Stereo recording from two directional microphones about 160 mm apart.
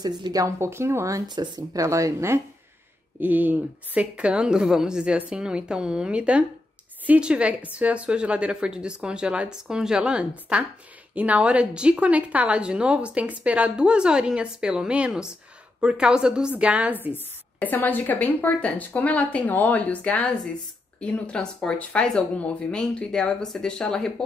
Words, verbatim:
Você desligar um pouquinho antes, assim, pra ela, né, ir secando, vamos dizer assim, não ir tão úmida. Se tiver, se a sua geladeira for de descongelar, descongela antes, tá? E na hora de conectar lá de novo, você tem que esperar duas horinhas, pelo menos, por causa dos gases. Essa é uma dica bem importante. Como ela tem óleo, os gases, e no transporte faz algum movimento, o ideal é você deixar ela repousar.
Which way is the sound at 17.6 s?
10° left (ahead or behind).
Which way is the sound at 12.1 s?
10° right (ahead or behind).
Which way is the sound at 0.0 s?
25° right (ahead or behind).